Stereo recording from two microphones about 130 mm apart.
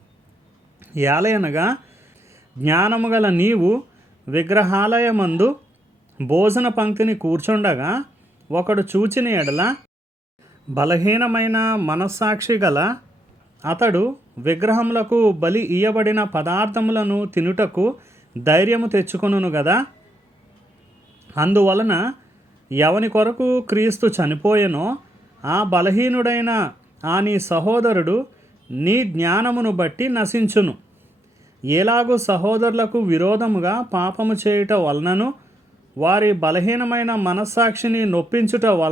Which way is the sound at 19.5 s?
20° right (ahead or behind).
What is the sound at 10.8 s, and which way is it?
Speech, 25° right (ahead or behind).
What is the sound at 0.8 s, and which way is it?
Speech, 20° right (ahead or behind).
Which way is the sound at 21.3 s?
20° right (ahead or behind).